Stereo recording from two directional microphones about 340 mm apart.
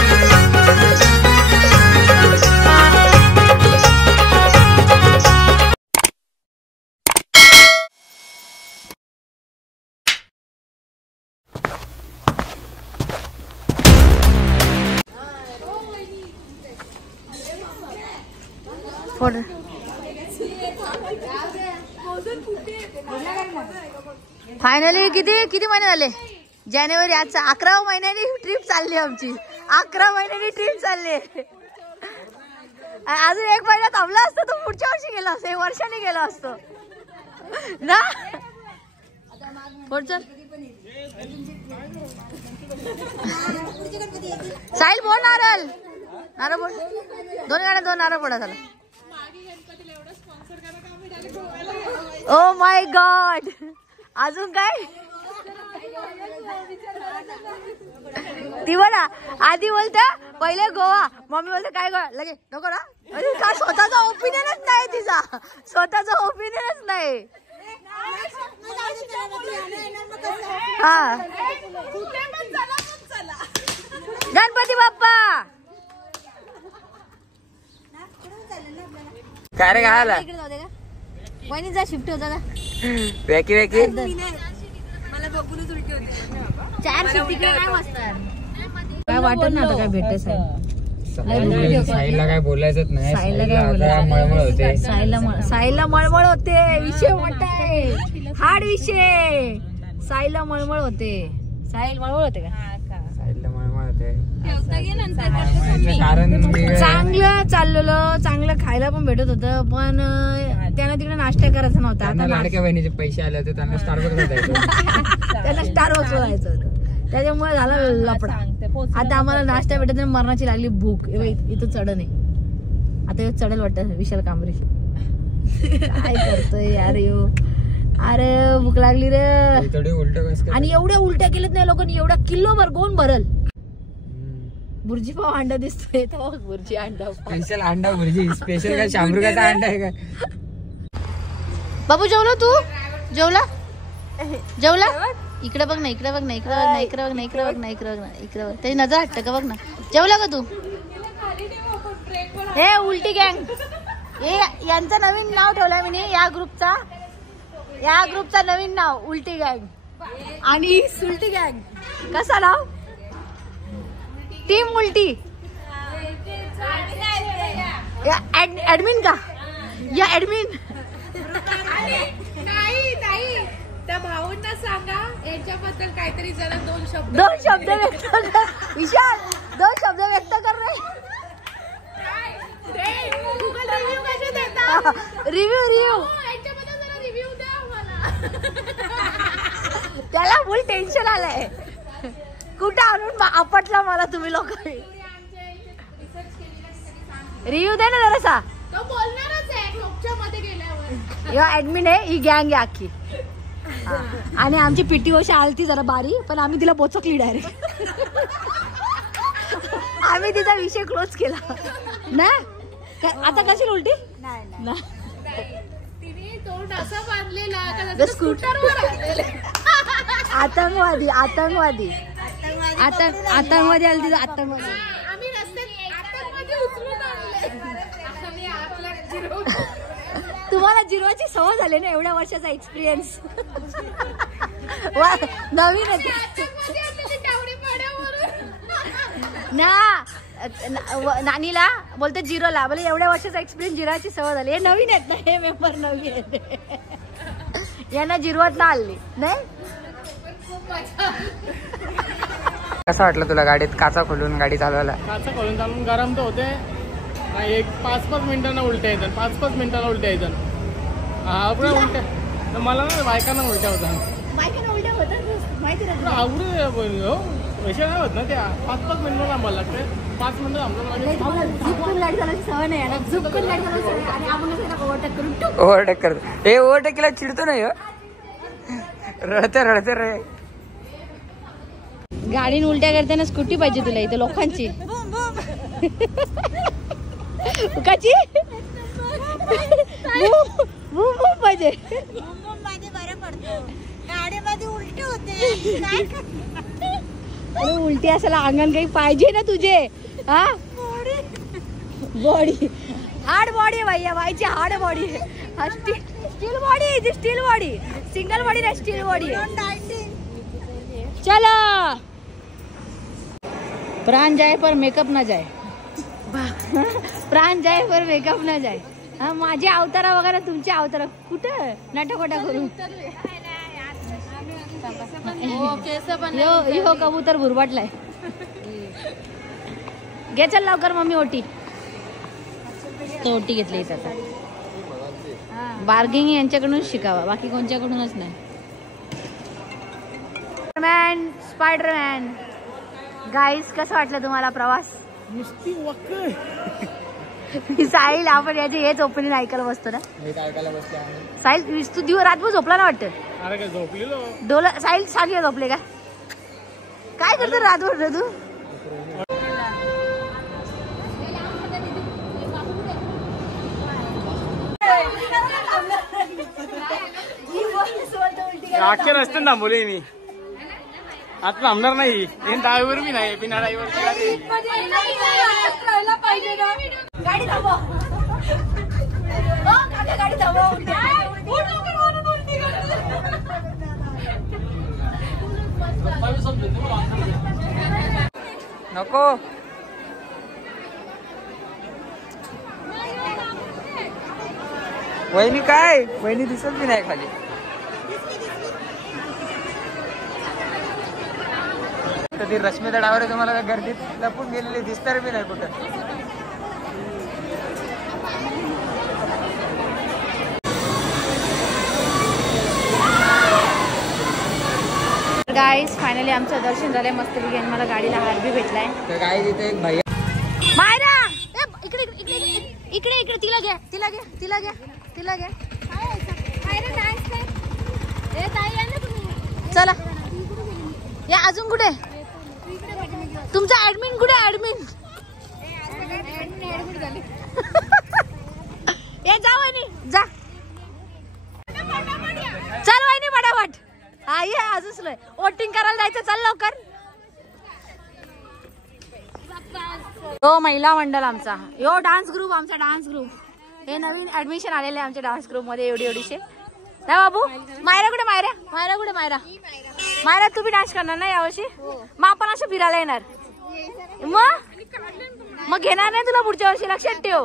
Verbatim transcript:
For finally किती किती महिने झाले? जानेवारी आजचा अकरावा महिन्यानी ट्रिप चालली आमची. अकरा महिन्यानी ट्रिप चालली. अजून एक महिना थांबला असतो तो पुढच्या वर्षी गेला असतो, एक वर्षाने गेला असतो ना. साहिल बोल नारळ नारळ बोल. दोन गाड्या दोन नारळ पडा झाला. Oh my God. अजून काय ती बोला. आधी बोलता पहिले गोवा, मम्मी बोलते काय गोवा लगे नको ना. काय स्वतःचा ओपिनियनच नाही तिचा, स्वतःचा ओपिनियनच नाही. हा गणपती बाप्पा काय रे घाला वहिनीचा शिफ्ट होता ना. वेकी वेकी मला बघूनच उलटी होती. चार शिफ्ट तिकडे काय वाजतात काय वाटत ना आता काय भेटते. साहिल साहिलला काय बोलायचंच नाही. साहिलला काय बोलायचं मळमळ होते. साहिलला साहिलला मळमळ होते. विषय मोठा आहे, हार्ड विषय. साहिलला मळमळ होते. साहिल मळमळ होते का? साहिलला मळमळ होते. चांगलं चाललेलं, चांगलं खायला पण भेटत होतं, पण त्यांना तिकडे नाश्ता करायचा नव्हता. आता लाडक्या बहिणीचे पैसे आले होते, त्यांना स्टारबक्स जायचं त्यांना स्टारबक्स जायचं होतं, त्याच्यामुळे झाला लफडा. आता आम्हाला नाश्ता भेटत नाही, मरणाची लागली भूक. इथं चढ नाही आता, चढेल वाटत विशाल कांबरे. काय करतोय यार यो. अरे भूक लागली रे. आणि एवढ्या उलट्या केल्यात नाही लोकांनी, एवढा किलो भर कोण भरल. बुर्जी पाव अंडा दिसतोय तो. बुर्जी अंडा स्पेशल अंडा बुर्जी स्पेशल काय शामरुगाचा अंडा आहे का? बाबू जेवला तू? जेवला जेवला? इकडे बघ ना, इकडे बघ ना, इकडे बघ ना, इकडे बघ ना, इकडे बघ ना, इकडे बघ ना, इकडे बघ. त्याची नजर हटत का बघ ना. जेवला का तू? हे उलटी गँग, हे यांचं नवीन नाव ठेवलंय मी या ग्रुपचा. या ग्रुपचा नवीन नाव उलटी गँग आणि सुलटी गँग. कसा नाव? टीम उलटी. ऍडमिन का या ऍडमिन? नाही नाही, त्या भाऊंना सांगा यांच्याबद्दल काहीतरी जरा दोन शब्द दोन शब्द व्यक्त कर. विशाल दोन शब्द व्यक्त कर रे. गुगल रिव्ह्यू कसे देता? रिव्ह्यू रिव्ह्यू यांच्याबद्दल जरा रिव्ह्यू द्या मला. त्याला फुल टेन्शन आलंय. कुठं आणून आपटला मला तुम्ही लोकांनी. रिव्ह्यू दे ना जरासा. तो बोलणारच आहे ग्रुपच्या मध्ये गेल्यावर. यो ऍडमिन आहे, ही गँग आहे अख्खी. आणि आमची पीटी ओशी आलती जरा बारी, पण आम्ही तिला पोचकली डायरेक्ट. आम्ही तिचा विषय क्लोज केला ना. आता कशी उलटी नाही, तिने तोंड असं बांधलेला स्कूटरवर. आतंकवादी आतंकवादी आता आतंकवादी आली तिथं. आतंकवादी आम्ही रस्त्यात आतंकवादी उचलून आणले. तुम्हाला जिरवाची सवय झाली ना, एवढ्या वर्षाचा एक्सपिरियन्स. नवीन ना. नानीला बोलते जिरोला, बोले एवढ्या वर्षाचा एक्सपिरियन्स, जिराची सवय झाली. हे नवीन आहेत ना, हे मेंबर नवीन आहेत, यांना जिरवत ना आली नाही. कसं वाटलं तुला गाडीत काचा खोलून गाडी चालवायला? काचा खोलून चालवून गरम तर होते, एक पाच पाच मिनिटांना उलट्या येतात, पाच पाच मिनिटाला उलट्या येतात. हा पुढे उलट्या तर मला ना बायकांना उलट्या होतात, बायकांना उलट्या होतात माहिती नाही. आवडे हो पैसे नाही होत ना त्या, पाच पाच मिनिटं थांबायला लागते, पाच मिनिटं थांबलं ओव्हरटेक करतो. हे ओव्हरटेक केला चिडतो नाही हो, रडते रडते रे. गाडीने उलट्या करताना स्कूटी पाहिजे तुला इथे लोकांची. काची पाहिजे उलटी होते, उलटी असायला अंगण काही पाहिजे ना तुझे. हा बॉडी हार्ड बॉडी भैया, बाईची hard body, steel body, steel body, single body ना स्टील बॉडी. चलो प्राण जाए पर मेकअप ना जाए, प्राण जाए पर मेकअप ना जाए. हा माझे अवतारा वगैरे तुमचे अवतारा कुठं नाटकोटा करू. हो कबूतर भुरबाटलाय. घे चल लवकर मम्मी ओटी. तो ओटी घेतली इथं आता. बार्गेनिंग यांच्याकडूनच शिकावा, बाकी कोणच्याकडूनच नाही. स्पायडरमॅन स्पायडरमॅन गाईस कसं वाटलं तुम्हाला प्रवास? नुसती वक्र साहिल, आपण याचे हेच ओपनिंग ऐकायला बसतो ना. ऐकायला बसतो साहिल. तू दिवस रातभर झोपला ना वाटतं? अरे काय झोपलेलो डोला. साहिल सांगे झोपले का? काय करतो रातभर तू? अख्खे रस्ते थांबवले मी, आता थांबणार नाही. ड्रायव्हर बी नाही, बिना ड्रायव्हर पाहिजे ना. गाडी थांबव, गाडी थांबव. नको वहिनी, काय वहिनी दिसत बी नाही खाली. कधी रश्मिता डावरे तुम्हाला गर्दीत लपून गेलेली दिसणार बी नाही कुठं. गाईस फायनली आमचं दर्शन झालंय मस्तपैकी आणि मला गाडीला हार बी भेटलाय. गाईस इथे एक भैया मायरा इकडे इकडे इकडे इकडे तिला घ्या, तिला घ्या, तिला घ्या, तिला घ्या. चला या. अजून कुठे तुमचा ऍडमिन? कुठे ऍडमिन? या जा वहिनी जा. चल वहिनी फटाफट. हा ये अजून स्लो. वोटिंग करायला जायचं, चल लवकर. हो महिला मंडळ आमचा, यो डान्स ग्रुप, आमचा डान्स ग्रुप. हे नवीन ऍडमिशन आलेले आमच्या डान्स ग्रुप मध्ये एवढी एवढीशे ना बाबू. मायरा कुठे? मायरा मायरा कुठे? मायरा मायरा तू बी डान्स करणार ना यावर्षी? मग आपण असं फिरायला येणार, मग मग घेणार नाही तुला पुढच्या वर्षी, लक्षात ठेव.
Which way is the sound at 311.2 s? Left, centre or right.
Centre.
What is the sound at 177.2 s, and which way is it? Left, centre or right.
Speech, centre.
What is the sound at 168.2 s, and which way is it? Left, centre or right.
Speech, centre.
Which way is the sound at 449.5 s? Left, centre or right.
Centre.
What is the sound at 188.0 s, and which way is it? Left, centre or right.
Snicker, left.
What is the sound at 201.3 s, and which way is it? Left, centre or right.
A woman's voice, centre.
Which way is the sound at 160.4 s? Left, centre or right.
Left.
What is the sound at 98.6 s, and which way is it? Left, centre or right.
A woman's voice, centre.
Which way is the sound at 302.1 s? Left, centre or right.
Centre.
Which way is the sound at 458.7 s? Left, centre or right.
Centre.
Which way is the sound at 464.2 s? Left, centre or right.
Centre.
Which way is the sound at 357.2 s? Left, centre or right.
Centre.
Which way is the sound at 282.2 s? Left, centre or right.
Centre.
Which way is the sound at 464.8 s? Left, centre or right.
Left.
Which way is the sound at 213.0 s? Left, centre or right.
Left.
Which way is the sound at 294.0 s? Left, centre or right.
Centre.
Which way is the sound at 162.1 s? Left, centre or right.
Centre.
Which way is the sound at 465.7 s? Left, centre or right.
Centre.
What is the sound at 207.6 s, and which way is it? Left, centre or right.
Snicker, centre.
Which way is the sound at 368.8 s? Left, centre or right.
Centre.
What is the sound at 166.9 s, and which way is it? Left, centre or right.
Children playing, centre.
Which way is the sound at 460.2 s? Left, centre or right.
Centre.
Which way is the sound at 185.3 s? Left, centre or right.
Centre.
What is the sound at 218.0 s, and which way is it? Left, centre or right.
A woman's voice, centre.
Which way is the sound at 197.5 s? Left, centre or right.
Centre.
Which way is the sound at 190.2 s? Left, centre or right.
Centre.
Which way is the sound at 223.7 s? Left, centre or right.
Left.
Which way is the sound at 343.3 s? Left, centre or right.
Centre.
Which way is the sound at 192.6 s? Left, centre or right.
Centre.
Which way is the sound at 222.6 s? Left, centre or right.
Left.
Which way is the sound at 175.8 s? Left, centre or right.
Left.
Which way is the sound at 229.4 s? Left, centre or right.
Centre.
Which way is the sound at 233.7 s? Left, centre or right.
Centre.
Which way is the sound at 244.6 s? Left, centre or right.
Centre.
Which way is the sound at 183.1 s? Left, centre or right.
Left.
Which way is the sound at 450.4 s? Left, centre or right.
Centre.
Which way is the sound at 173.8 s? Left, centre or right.
Centre.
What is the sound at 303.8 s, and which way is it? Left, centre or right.
Speech, centre.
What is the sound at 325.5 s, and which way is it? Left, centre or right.
Speech, centre.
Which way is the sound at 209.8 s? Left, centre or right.
Centre.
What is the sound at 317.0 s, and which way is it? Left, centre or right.
A woman's voice, centre.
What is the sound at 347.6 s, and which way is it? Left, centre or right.
Speech, centre.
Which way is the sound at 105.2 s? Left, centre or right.
Centre.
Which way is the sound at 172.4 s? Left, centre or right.
Left.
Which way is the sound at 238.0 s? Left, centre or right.
Centre.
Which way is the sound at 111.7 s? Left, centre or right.
Centre.